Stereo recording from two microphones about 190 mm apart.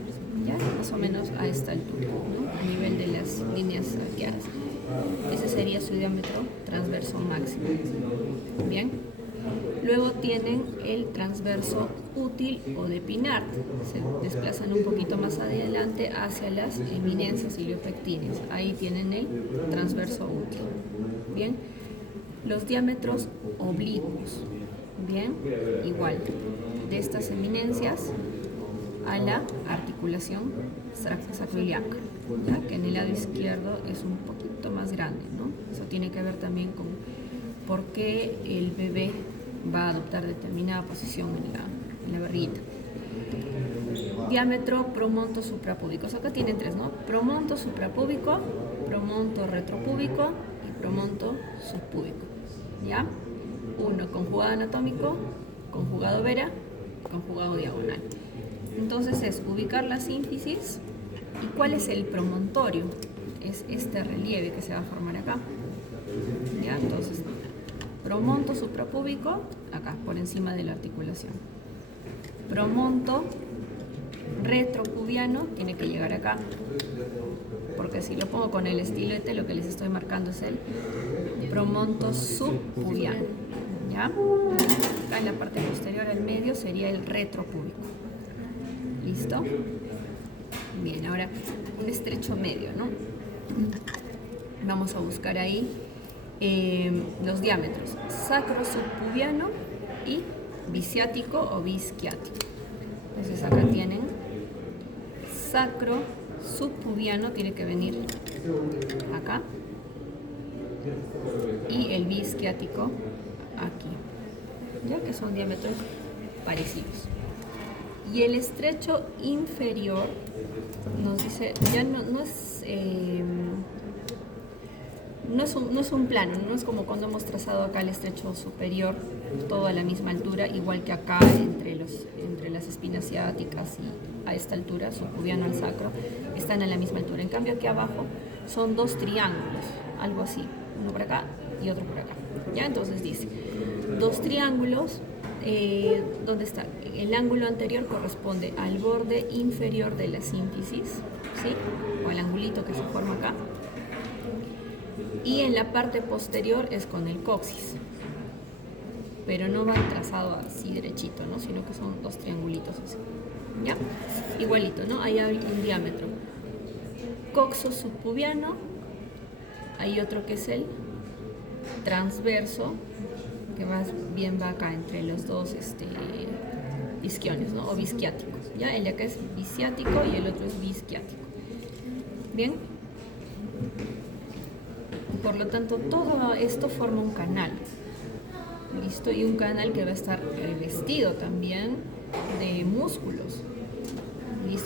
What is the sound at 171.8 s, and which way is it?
A woman's voice, 50° right (ahead or behind).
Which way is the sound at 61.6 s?
55° right (ahead or behind).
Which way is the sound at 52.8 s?
50° right (ahead or behind).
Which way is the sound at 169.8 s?
50° right (ahead or behind).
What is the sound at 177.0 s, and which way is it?
A woman's voice, 50° right (ahead or behind).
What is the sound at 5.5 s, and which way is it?
A woman's voice, 50° right (ahead or behind).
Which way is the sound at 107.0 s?
55° right (ahead or behind).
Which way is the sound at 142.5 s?
50° right (ahead or behind).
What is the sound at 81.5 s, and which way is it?
Speech, 55° right (ahead or behind).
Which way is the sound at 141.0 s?
50° right (ahead or behind).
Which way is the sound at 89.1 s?
55° right (ahead or behind).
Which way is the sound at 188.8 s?
50° right (ahead or behind).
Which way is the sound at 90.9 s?
55° right (ahead or behind).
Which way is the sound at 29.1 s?
55° right (ahead or behind).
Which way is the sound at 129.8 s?
45° right (ahead or behind).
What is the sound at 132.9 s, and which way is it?
Speech, 45° right (ahead or behind).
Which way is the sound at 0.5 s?
50° right (ahead or behind).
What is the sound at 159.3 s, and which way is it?
A woman's voice, 50° right (ahead or behind).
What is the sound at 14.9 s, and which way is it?
A woman's voice, 50° right (ahead or behind).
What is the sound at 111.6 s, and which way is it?
A woman's voice, 55° right (ahead or behind).